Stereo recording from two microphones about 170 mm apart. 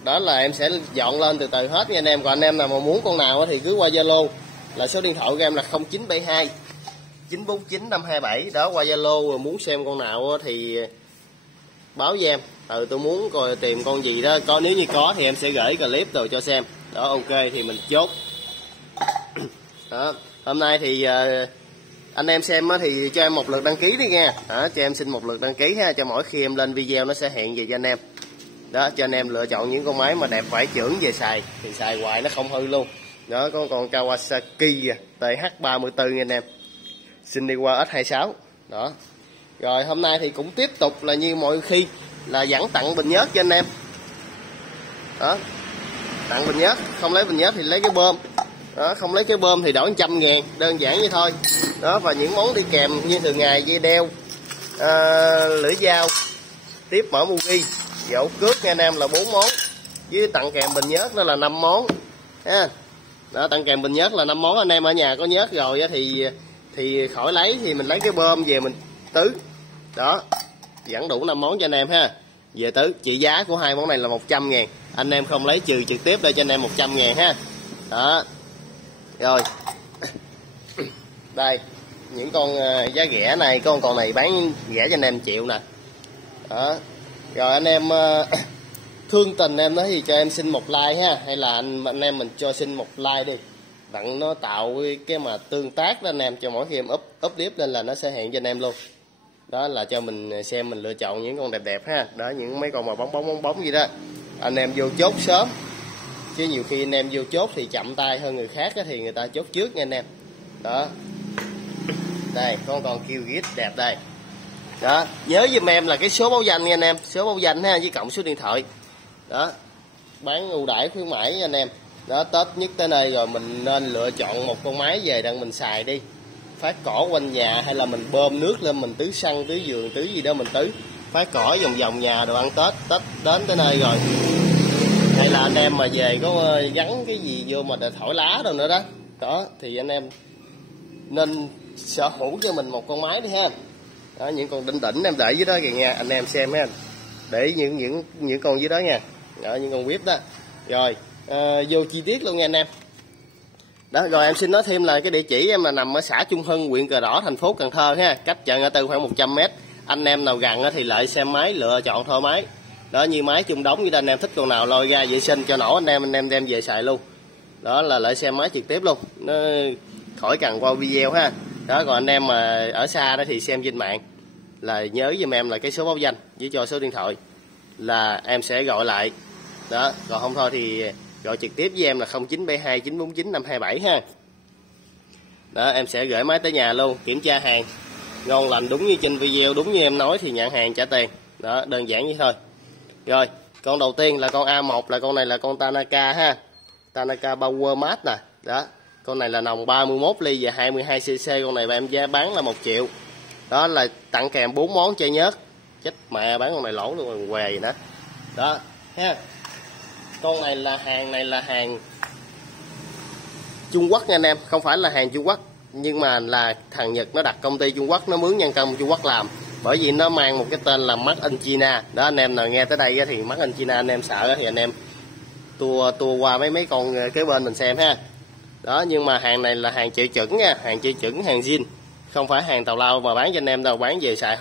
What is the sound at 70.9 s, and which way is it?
Speech, 25° left (ahead or behind).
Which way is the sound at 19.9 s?
30° left (ahead or behind).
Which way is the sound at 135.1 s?
35° left (ahead or behind).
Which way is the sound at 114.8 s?
35° left (ahead or behind).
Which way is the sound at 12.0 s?
30° left (ahead or behind).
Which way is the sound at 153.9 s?
25° left (ahead or behind).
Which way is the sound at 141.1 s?
35° left (ahead or behind).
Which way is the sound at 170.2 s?
25° left (ahead or behind).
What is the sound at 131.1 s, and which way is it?
Speech, 45° left (ahead or behind).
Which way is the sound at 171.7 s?
35° left (ahead or behind).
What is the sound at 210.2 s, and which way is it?
A man's voice, 40° left (ahead or behind).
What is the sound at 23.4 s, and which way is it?
Speech, 20° left (ahead or behind).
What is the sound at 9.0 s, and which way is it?
Speech, 35° left (ahead or behind).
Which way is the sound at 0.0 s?
20° left (ahead or behind).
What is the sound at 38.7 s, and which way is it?
Speech, 30° left (ahead or behind).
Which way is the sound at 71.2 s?
35° left (ahead or behind).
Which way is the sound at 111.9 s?
25° left (ahead or behind).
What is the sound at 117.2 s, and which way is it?
A man's voice, 25° left (ahead or behind).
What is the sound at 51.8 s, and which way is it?
Speech, 15° left (ahead or behind).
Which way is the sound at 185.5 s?
35° left (ahead or behind).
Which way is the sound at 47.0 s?
20° left (ahead or behind).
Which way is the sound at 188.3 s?
40° left (ahead or behind).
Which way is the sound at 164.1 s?
40° left (ahead or behind).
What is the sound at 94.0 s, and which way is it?
A man's voice, 30° left (ahead or behind).